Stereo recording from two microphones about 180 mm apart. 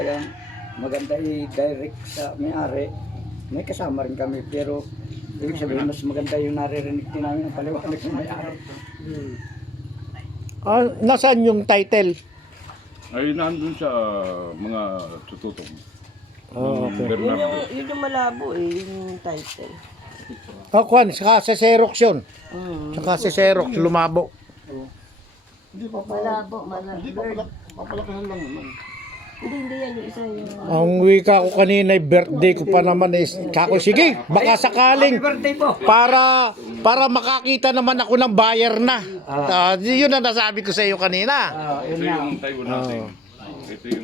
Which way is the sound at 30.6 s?
35° right (ahead or behind).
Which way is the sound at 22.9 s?
25° right (ahead or behind).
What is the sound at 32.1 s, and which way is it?
A man's voice, 35° right (ahead or behind).